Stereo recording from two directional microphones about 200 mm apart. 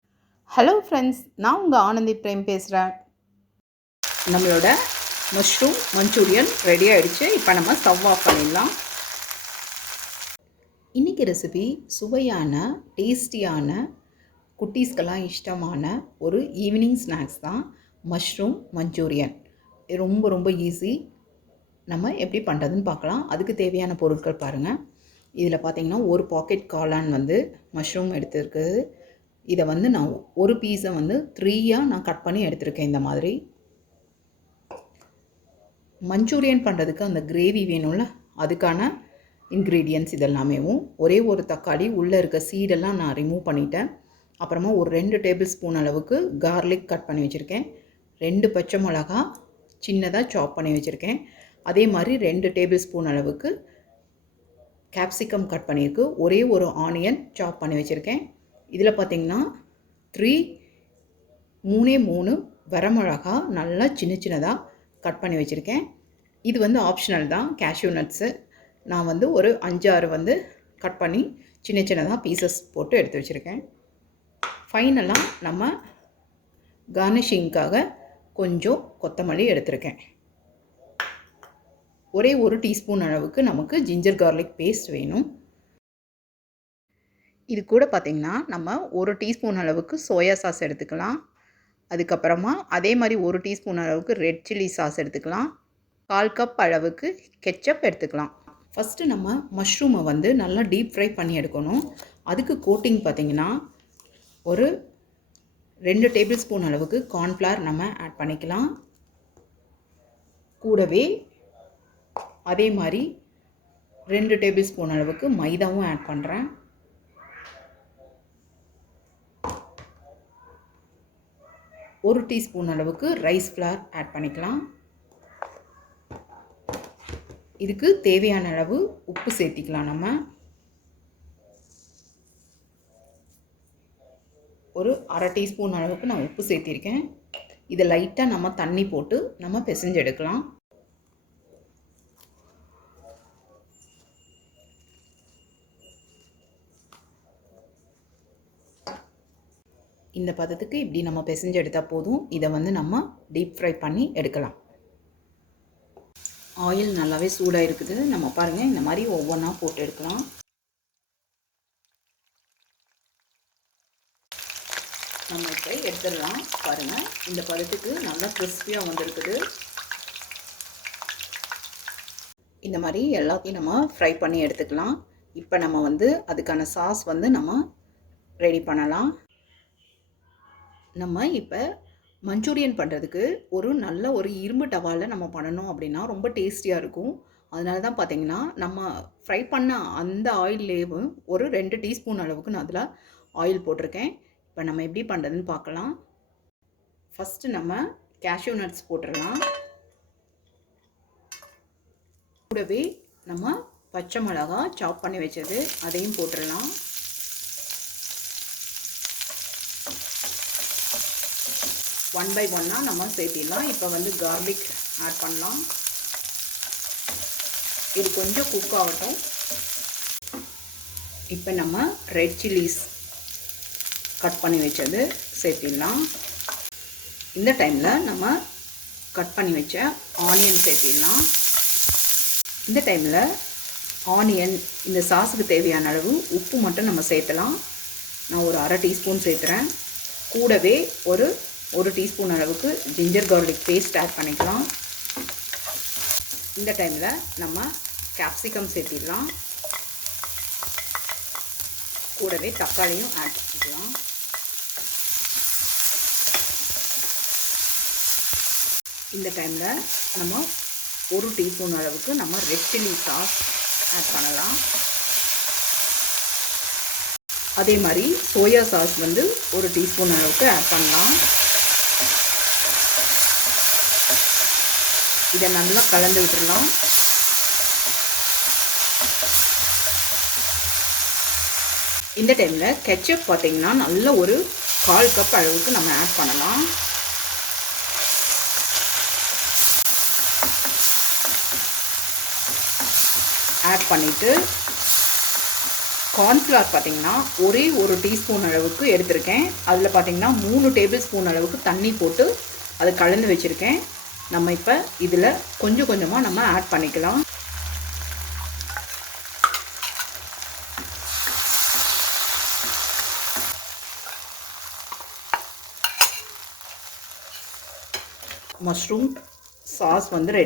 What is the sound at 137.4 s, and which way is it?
Speech, 50° left (ahead or behind).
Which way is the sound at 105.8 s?
50° left (ahead or behind).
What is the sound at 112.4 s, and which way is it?
A woman's voice, 50° left (ahead or behind).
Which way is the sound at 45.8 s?
50° left (ahead or behind).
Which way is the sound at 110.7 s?
30° left (ahead or behind).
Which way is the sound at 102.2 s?
50° left (ahead or behind).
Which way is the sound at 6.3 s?
55° left (ahead or behind).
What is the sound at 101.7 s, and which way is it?
A woman's voice, 30° left (ahead or behind).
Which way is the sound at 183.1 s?
50° left (ahead or behind).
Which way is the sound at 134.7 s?
45° left (ahead or behind).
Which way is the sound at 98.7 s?
50° left (ahead or behind).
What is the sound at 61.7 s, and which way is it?
Speech, 50° left (ahead or behind).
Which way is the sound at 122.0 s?
50° left (ahead or behind).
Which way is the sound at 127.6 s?
45° left (ahead or behind).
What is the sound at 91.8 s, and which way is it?
Speech, centre (ahead or behind).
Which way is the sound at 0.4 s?
Centre (ahead or behind).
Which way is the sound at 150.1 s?
50° left (ahead or behind).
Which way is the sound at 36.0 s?
50° left (ahead or behind).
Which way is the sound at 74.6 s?
50° left (ahead or behind).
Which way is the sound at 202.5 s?
50° left (ahead or behind).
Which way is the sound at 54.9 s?
50° left (ahead or behind).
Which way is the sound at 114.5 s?
45° left (ahead or behind).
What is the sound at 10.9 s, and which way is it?
Speech, 45° left (ahead or behind).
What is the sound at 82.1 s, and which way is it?
A woman's voice, 50° left (ahead or behind).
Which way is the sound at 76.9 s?
50° left (ahead or behind).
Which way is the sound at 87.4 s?
Centre (ahead or behind).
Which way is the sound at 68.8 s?
50° left (ahead or behind).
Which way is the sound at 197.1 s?
55° left (ahead or behind).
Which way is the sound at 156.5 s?
55° left (ahead or behind).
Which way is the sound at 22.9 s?
50° left (ahead or behind).